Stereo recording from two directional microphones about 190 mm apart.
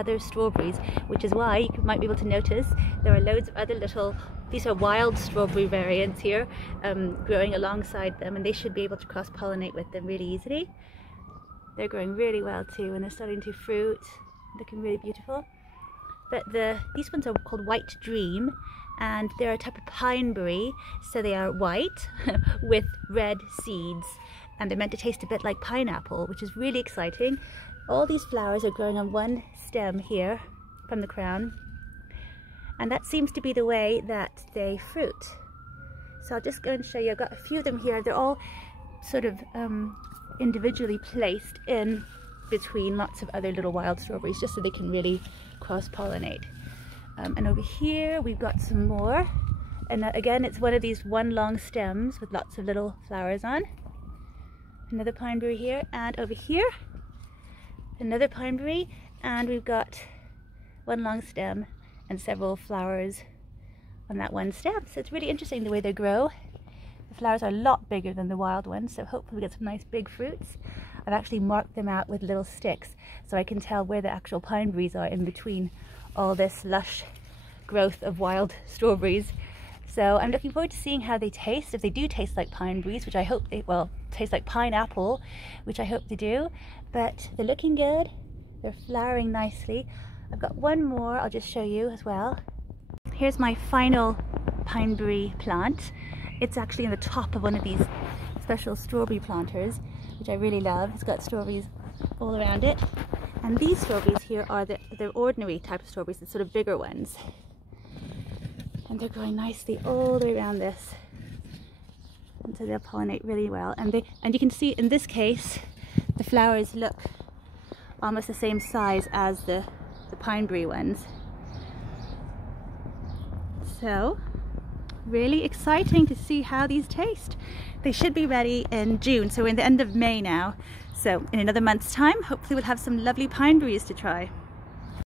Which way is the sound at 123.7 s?
5° right (ahead or behind).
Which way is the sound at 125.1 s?
Centre (ahead or behind).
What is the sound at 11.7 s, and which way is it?
Speech, 5° left (ahead or behind).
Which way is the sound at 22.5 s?
Centre (ahead or behind).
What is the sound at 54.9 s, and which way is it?
Speech, 5° left (ahead or behind).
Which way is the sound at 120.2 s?
5° left (ahead or behind).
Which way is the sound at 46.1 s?
Centre (ahead or behind).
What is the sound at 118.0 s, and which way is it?
A woman's voice, 10° left (ahead or behind).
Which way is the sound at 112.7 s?
10° left (ahead or behind).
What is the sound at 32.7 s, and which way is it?
Speech, 10° right (ahead or behind).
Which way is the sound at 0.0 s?
Centre (ahead or behind).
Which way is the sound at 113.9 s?
30° right (ahead or behind).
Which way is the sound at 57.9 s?
Centre (ahead or behind).